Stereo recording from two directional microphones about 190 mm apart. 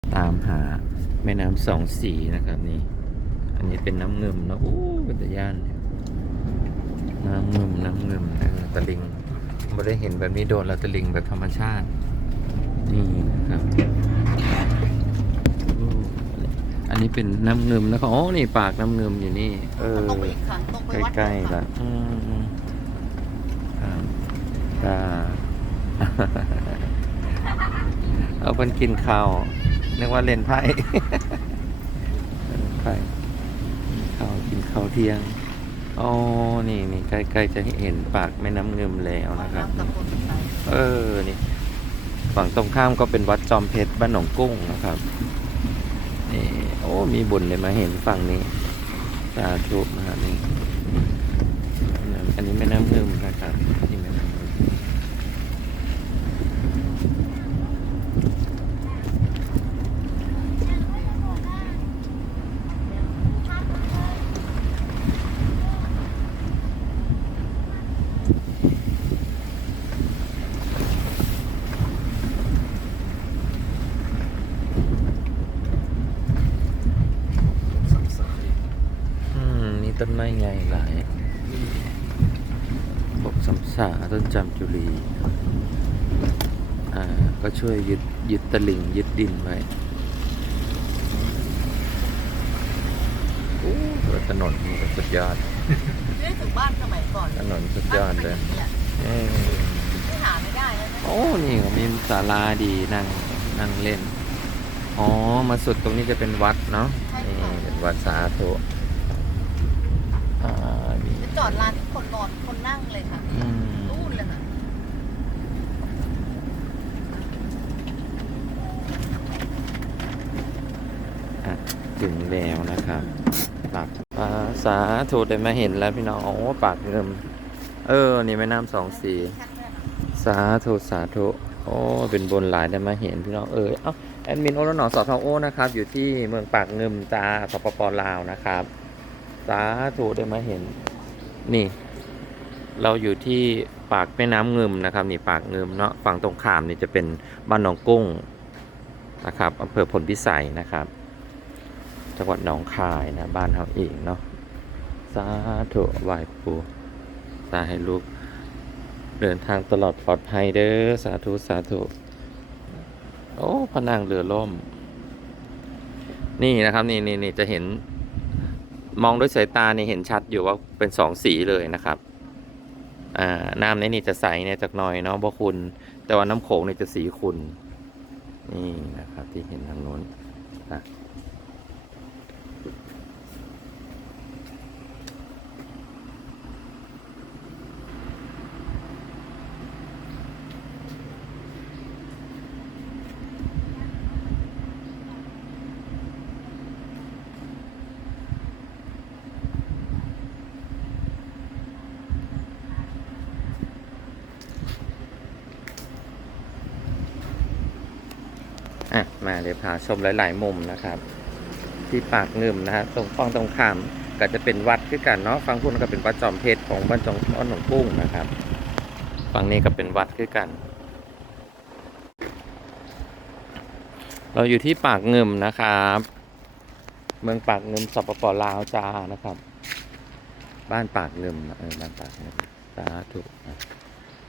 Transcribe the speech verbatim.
ตามหาแม่น้ำสองสีนะครับนี่อันนี้เป็นน้ำเงิมนะโอ้เป็นตะย่านน้ำเงิมน้ำเงิมนะตะลิงไม่ได้เห็นแบบนี้โดนแล้วตะลิงแบบธรรมชาตินี่นะครับอันนี้เป็นน้ำเงิมนะครับอ๋อนี่ปากน้ำเงิมอยู่นี่เออใกล้ๆละอืมอ่าเอาเป็นกินข้าวนึกว่าเล่นไพ่ไพ่ข้าวกินข้าวเที่ยงอ๋อนี่นี่ใกล้ๆจะเห็นปากแม่น้ำเงิมแล้วนะครับเออนี่ฝั่งตรงข้ามก็เป็นวัดจอมเพชรบ้านหนองกุ้งนะครับนี่โอ้มีบุญเลยมาเห็นฝั่งนี้สาธุนะครับนี่อันนี้แม่น้ำเงิมนะครับนี่แม่น้ำเงิมต้นไม้ใหญ่หลายบกสัมสาต้นจามจุลีอ่าก็ช่วยยึดยึดตะลิ่งยึดดินไว้โอ้ถนนมันก็สุดยอดนี่ถึงบ้านสมัยก่อนถนนสุดยอดเลยไม่หาไม่ได้แล้วโอ้นี่มีศาลาดีนั่งนั่งเล่นอ๋อมาสุดตรงนี้จะเป็นวัดเนาะนี่เป็นวัดสาธุจอดร้านคนนอนคนนั่งเลยค่ะนู่นเลยค่ะถึงแล้วนะครับปากสาธุได้มาเห็นแล้วพี่น้องโอ้ปากเงิมเออนี่แม่น้ำสองสีสาธุสาธุโอ้เป็นบนหลายได้มาเห็นพี่น้องเออเอ้าแอดมินโอละหนอสอทองโอ้นะครับอยู่ที่เมืองปากเงิมจ้าสปป.ลาวนะครับสาธุได้มาเห็นนี่เราอยู่ที่ปากแม่น้ำเงิมนะครับนี่ปากเงิมเนาะฝั่งตรงข้ามนี่จะเป็นบ้านหนองกุ้งนะครับอำเภอพลพิสัยนะครับจังหวัดหนองคายนะบ้านเราเองเนาะสาธุไหว้ปู่ตาให้ลูกเดินทางตลอดปลอดภัยเด้อสาธุสาธุโอ้พนังเรือล่มนี่นะครับนี่นี่นี่จะเห็นมองด้วยสายตานี่เห็นชัดอยู่ว่าเป็นสองสีเลยนะครับอ่าน้ำในนี่จะใสเนี่ยจากหน่อยเนาะบ่คุณแต่ว่าน้ำโขงนี่จะสีขุ่นนี่นะครับที่เห็นทางโน้นนะอ่ะมาเดี๋ยวพาชมหลายๆมุมนะครับที่ปากเงิมนะฮะตรงฝั่งตรงข้ามก็จะเป็นวัดด้วยกันเนาะฝั่งพุ่นก็เป็นวัดจอมเพชรของบ้านจอมอ้อนหนองกุ้งนะครับฝั่งนี้ก็เป็นวัดด้วยกันเราอยู่ที่ปากเงิมนะครับเมืองปากเงิมสปป.ลาวจ้านะครับบ้านปากเงิมเออบ้านปากเงิมสาธุ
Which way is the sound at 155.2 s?
5° right (ahead or behind).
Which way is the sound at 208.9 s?
15° left (ahead or behind).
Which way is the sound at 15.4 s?
90° left.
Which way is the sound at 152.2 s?
10° right (ahead or behind).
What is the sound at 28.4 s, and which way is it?
Speech, centre (ahead or behind).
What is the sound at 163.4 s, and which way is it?
Speech, 5° right (ahead or behind).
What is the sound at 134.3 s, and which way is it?
Speech, 15° left (ahead or behind).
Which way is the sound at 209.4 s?
15° left (ahead or behind).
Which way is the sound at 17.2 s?
Centre (ahead or behind).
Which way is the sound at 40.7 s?
5° right (ahead or behind).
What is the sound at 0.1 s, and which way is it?
Speech, 10° left (ahead or behind).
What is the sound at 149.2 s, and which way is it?
Speech, 5° right (ahead or behind).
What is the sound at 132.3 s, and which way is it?
Speech, 10° right (ahead or behind).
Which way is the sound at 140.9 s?
30° right (ahead or behind).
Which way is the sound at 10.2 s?
5° right (ahead or behind).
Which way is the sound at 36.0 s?
Centre (ahead or behind).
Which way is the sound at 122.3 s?
15° right (ahead or behind).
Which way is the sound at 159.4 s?
15° right (ahead or behind).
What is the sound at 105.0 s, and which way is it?
Speech, 5° right (ahead or behind).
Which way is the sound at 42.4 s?
5° right (ahead or behind).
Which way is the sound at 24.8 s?
15° left (ahead or behind).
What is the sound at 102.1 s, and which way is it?
Speech, centre (ahead or behind).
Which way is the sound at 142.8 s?
5° right (ahead or behind).